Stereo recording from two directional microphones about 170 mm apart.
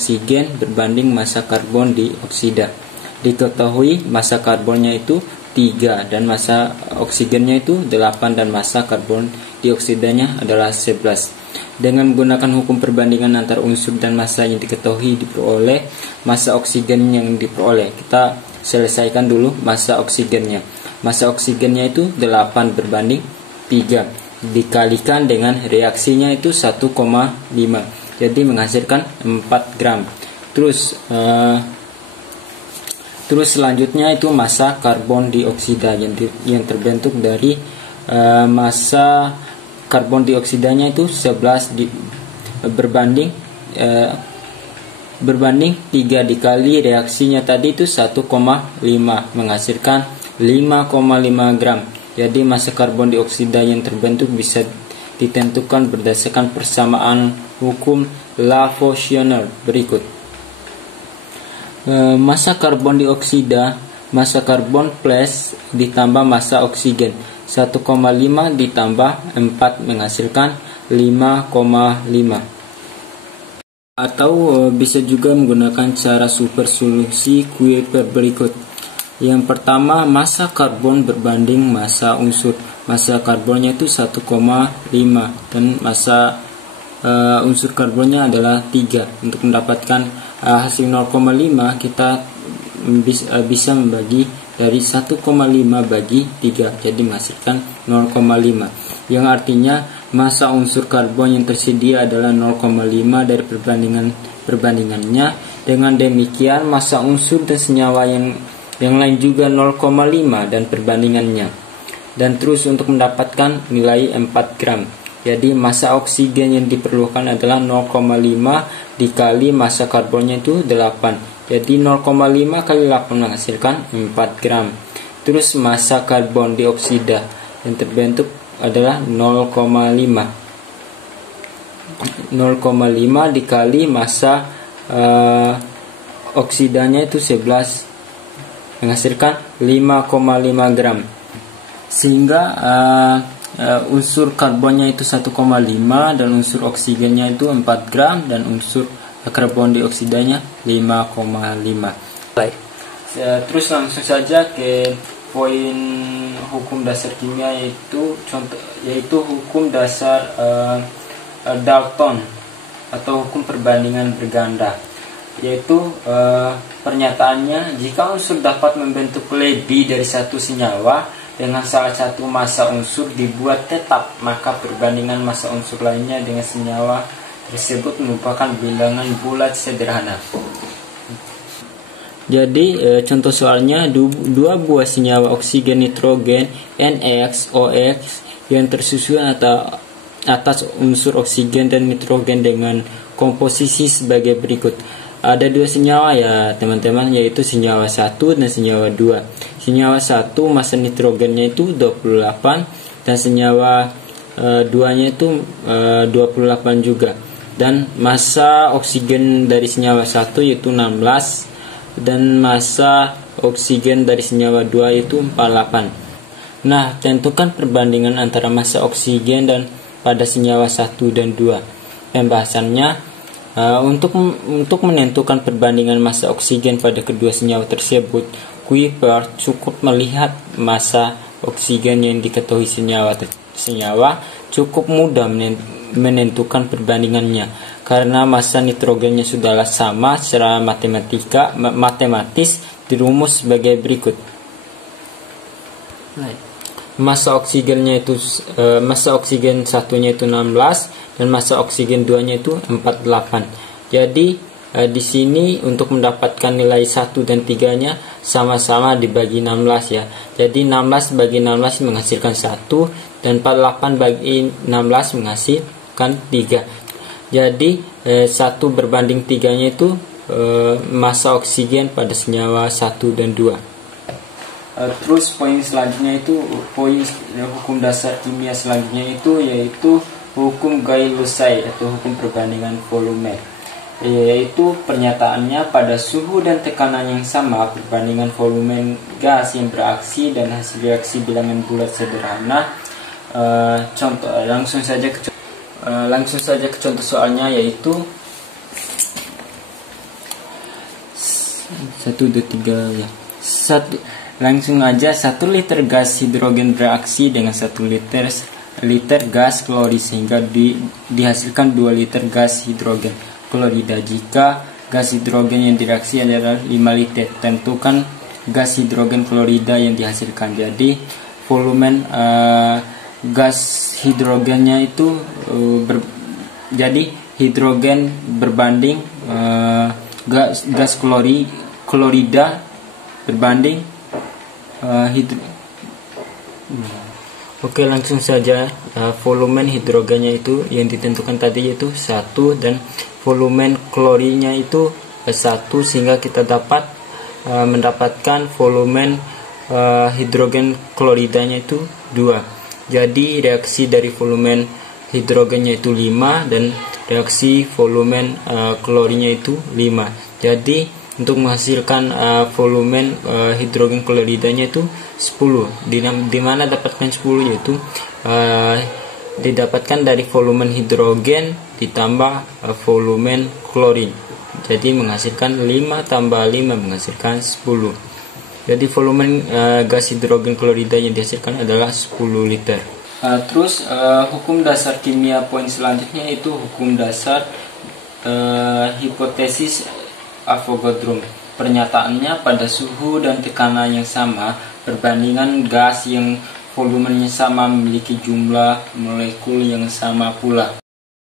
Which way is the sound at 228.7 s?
30° right (ahead or behind).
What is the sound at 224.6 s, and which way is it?
Speech, 30° right (ahead or behind).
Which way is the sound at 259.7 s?
25° right (ahead or behind).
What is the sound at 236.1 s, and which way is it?
Speech, 30° right (ahead or behind).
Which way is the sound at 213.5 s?
35° right (ahead or behind).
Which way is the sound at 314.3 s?
20° right (ahead or behind).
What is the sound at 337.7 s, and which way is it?
Speech, 20° right (ahead or behind).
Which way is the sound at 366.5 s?
20° right (ahead or behind).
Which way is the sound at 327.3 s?
20° right (ahead or behind).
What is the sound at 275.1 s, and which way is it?
Speech, 20° right (ahead or behind).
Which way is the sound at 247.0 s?
25° right (ahead or behind).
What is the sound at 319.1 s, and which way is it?
Speech, 20° right (ahead or behind).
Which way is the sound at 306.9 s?
25° right (ahead or behind).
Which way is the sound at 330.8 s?
20° right (ahead or behind).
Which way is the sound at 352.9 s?
20° right (ahead or behind).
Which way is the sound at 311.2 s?
15° right (ahead or behind).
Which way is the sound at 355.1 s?
20° right (ahead or behind).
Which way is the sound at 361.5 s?
20° right (ahead or behind).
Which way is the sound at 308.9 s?
20° right (ahead or behind).